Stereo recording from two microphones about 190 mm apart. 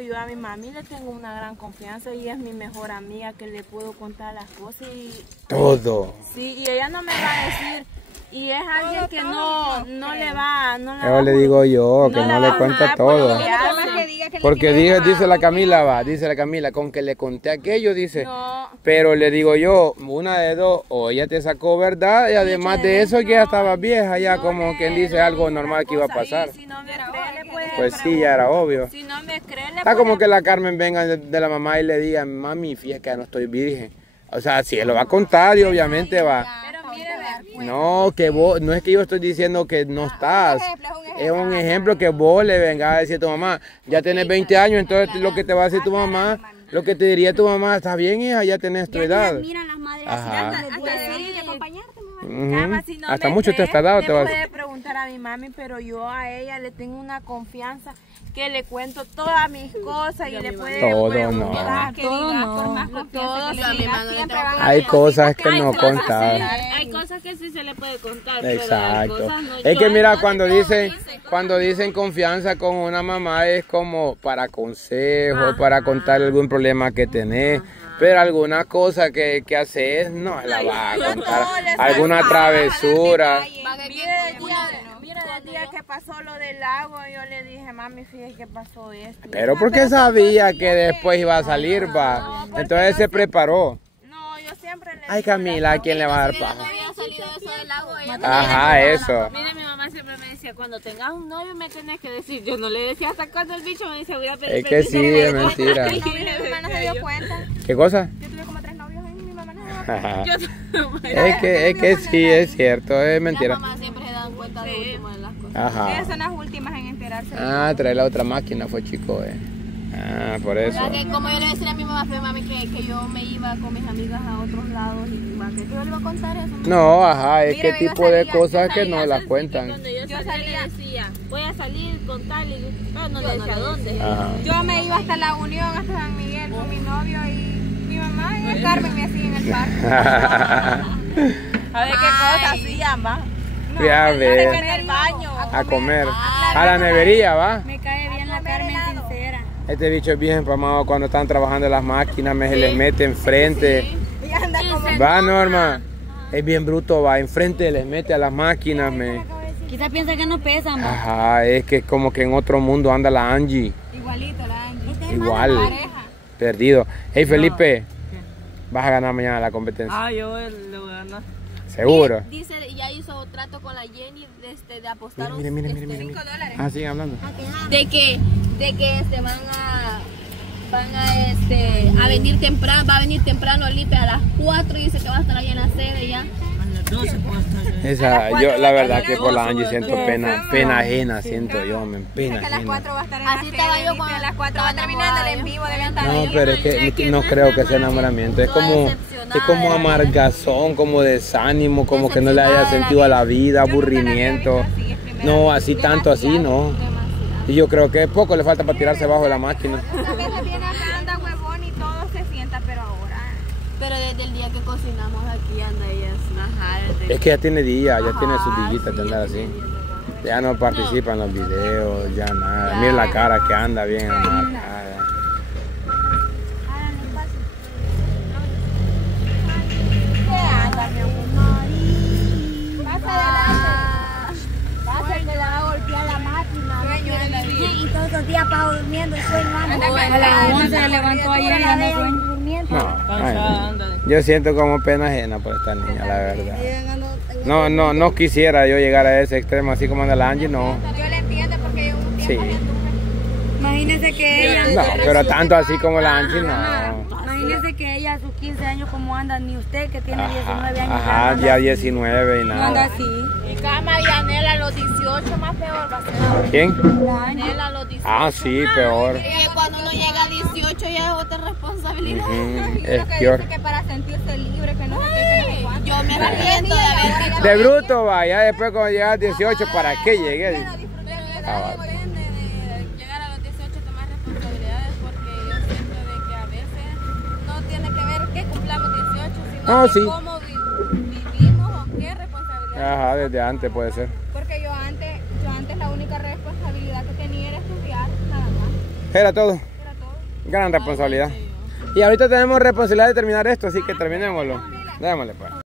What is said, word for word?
Yo a mi mami le tengo una gran confianza y es mi mejor amiga que le puedo contar las cosas y... Todo. Sí, y ella no me va a decir... Y es alguien que no, no le va... No le, va le digo yo, que no, no le cuenta todo. Porque dice, dice la Camila, va, dice la Camila, con que le conté aquello, dice... No. Pero le digo yo, una de dos, o ella te sacó verdad, y además sí, de eso no, que ya estaba vieja, ya no, como quien dice algo normal que iba a pasar. Si no me cree, le puede pues sí, ya era obvio. Si no me cree, le Está como que la Carmen venga de, de la mamá y le diga, mami, fíjate que ya no estoy virgen. O sea, si él lo va a contar y obviamente va... No, que vos, no es que yo estoy diciendo que no estás, es un ejemplo que vos le vengas a decir a tu mamá, ya tenés veinte años, entonces lo que te va a decir tu mamá, lo que te diría tu mamá, está bien hija, ya tenés tu edad. Mira las madres así, acompañarte, hasta mucho te está dado. Te puede preguntar a mi mami, pero yo a ella le tengo una confianza que le cuento todas mis cosas y le puede preguntar todo, no. Todo, sí. Hay cosas que no contar. Hay cosas que sí se le puede contar. Exacto. Pero hay cosas no. Es que mira, cuando dicen, cuando dicen confianza con una mamá es como para consejo, para contar algún problema que tenés. Pero alguna cosa que, que haces no la vas a contar. Alguna travesura. Mira, el día que pasó lo del agua, yo le dije, mami, fíjate que pasó esto. Pero porque sabía que después iba a salir, va. Entonces se preparó. No, yo siempre le Ay, Camila, ¿a quién le va a dar paja? Ajá, eso. Mira, mi mamá siempre me decía, cuando tengas un novio me tenés que decir. Yo no le decía hasta cuando el bicho me decía, voy a pedir Es que sí, es mentira. Mi mamá no se dio cuenta. ¿Qué cosa? Yo tuve como tres novios y mi mamá no se dio cuenta. Es que, es que sí, es cierto, es mentira. Mi mamá siempre se dan cuenta de último de las cosas. Ajá. Ellas son las últimas en enterarse. Ah, trae la otra máquina, fue chico, eh. Ah, por eso. Que como yo le decía a mi mamá, fue mami que, que yo me iba con mis amigas a otros lados y que yo le iba a contar eso. No, ajá, es que tipo de cosas que no las cuentan. Cuando yo, yo salía, decía, voy a salir con tal y pero no le decía a dónde. Ajá. Yo me iba hasta La Unión, hasta San Miguel con mi novio y mi mamá y el Carmen me hacían en el parque. A ver qué cosas hacían, va. No, ya a ver. En el baño. A comer. A la nevería, va. Me cae bien la Carmen sincera. Este bicho es bien empamado cuando están trabajando las máquinas, me sí. se les mete enfrente. Sí. Y anda como va, Norma. Ajá. Es bien bruto, va, enfrente les mete a las máquinas. Me... Quizás piensa que no pesan. Ajá, es que como que en otro mundo anda la Angie. Igualito la Angie. Igual. Perdido. Hey, Felipe, no. Vas a ganar mañana la competencia. Ah, yo le voy a ganar. ¿Seguro? Dice, ya hizo trato con la Jenny de, este, de apostar mire, mire, mire, este, cinco dólares. Ah, siguen hablando. De que, de que este, van a... Van a, este, a venir temprano, va a venir temprano Lipe a las cuatro y dice que va a estar ahí en la sede ya. A las doce puede estar. Esa, yo la verdad que por la Angie siento pena, pena ajena, siento yo, me pena ajena. A las cuatro va a estar en la sede, yo a las cuatro va terminando el en vivo de venta. No, pero es que no creo que sea enamoramiento, es como, es como amargazón, como desánimo, como que no le haya sentido a la vida, aburrimiento. No, así tanto así, no. Y yo creo que poco le falta para tirarse abajo de la máquina. A veces viene acá, anda huevón y todo se sienta, pero ahora... Pero desde el día que cocinamos aquí anda ella así. Ajá, desde... Es que ya tiene días, ya Ajá, tiene sus dillitas de andar así. Ya no participa en los videos, ya nada. Ya. Mira la cara que anda bien amargada. ¿Qué anda, mi amor? Pasa adelante. Pasa que la va a golpear la máquina. Y todos los días pago durmiendo y sueño. A las once se levantó ayer y anda durmiendo. No, yo siento como pena ajena por esta niña, la verdad. No, no, no quisiera yo llegar a ese extremo así como anda la Angie, no. Yo le entiendo porque yo un tiempo sí. Imagínese que ella... No, pero tanto así como la Angie, no. Imagínese que ella a sus quince años como anda, ni usted que tiene ajá, diecinueve años. Ajá, ya diecinueve y nada. No anda así. Y Cama y Anela a los dieciocho más peor va a ser. ¿Quién? Anela a los dieciocho. Ah, sí, peor. Y cuando uno llega a dieciocho ya es otra responsabilidad. Uh-huh. Es que peor. Dice que para sentirse libre, que no sé qué, que no sé yo me arrepiento de haber dicho. De bruto va, ya después cuando llegas a dieciocho, ¿para qué llegué? Ah, no, sí. ¿Cómo vi vivimos o qué responsabilidad? Ajá, desde antes puede ser. Porque yo antes, yo antes la única responsabilidad que tenía era estudiar, nada más. Era todo. Era todo. Gran responsabilidad. Y ahorita tenemos responsabilidad de terminar esto, así que terminémoslo. Démosle pues.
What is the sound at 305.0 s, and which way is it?
Speech, 15° left (ahead or behind).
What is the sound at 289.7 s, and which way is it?
Speech, 15° left (ahead or behind).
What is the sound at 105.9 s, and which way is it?
A woman's voice, 50° left (ahead or behind).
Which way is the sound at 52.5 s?
5° right (ahead or behind).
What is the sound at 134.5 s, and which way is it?
Speech, 30° right (ahead or behind).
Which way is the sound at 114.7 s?
40° left (ahead or behind).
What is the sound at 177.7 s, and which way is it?
Speech, 35° right (ahead or behind).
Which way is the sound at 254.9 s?
20° left (ahead or behind).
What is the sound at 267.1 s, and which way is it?
Speech, 25° right (ahead or behind).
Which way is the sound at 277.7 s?
10° left (ahead or behind).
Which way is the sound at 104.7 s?
5° left (ahead or behind).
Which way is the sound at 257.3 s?
55° right (ahead or behind).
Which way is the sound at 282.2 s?
15° right (ahead or behind).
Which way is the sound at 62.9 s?
5° right (ahead or behind).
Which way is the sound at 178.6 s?
50° right (ahead or behind).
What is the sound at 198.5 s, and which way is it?
Speech, 15° left (ahead or behind).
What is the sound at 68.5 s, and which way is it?
Speech, 25° left (ahead or behind).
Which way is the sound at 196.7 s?
55° left (ahead or behind).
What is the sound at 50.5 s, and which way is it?
Speech, 60° left (ahead or behind).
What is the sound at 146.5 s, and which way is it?
Speech, 10° left (ahead or behind).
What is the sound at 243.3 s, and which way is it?
Speech, 25° left (ahead or behind).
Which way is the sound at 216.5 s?
45° left (ahead or behind).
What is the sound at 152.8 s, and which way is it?
Speech, 15° left (ahead or behind).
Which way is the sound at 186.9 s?
65° right (ahead or behind).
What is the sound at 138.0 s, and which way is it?
Speech, 10° left (ahead or behind).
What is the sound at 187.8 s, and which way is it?
Speech, 5° right (ahead or behind).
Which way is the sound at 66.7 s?
45° left (ahead or behind).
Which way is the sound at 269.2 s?
50° left (ahead or behind).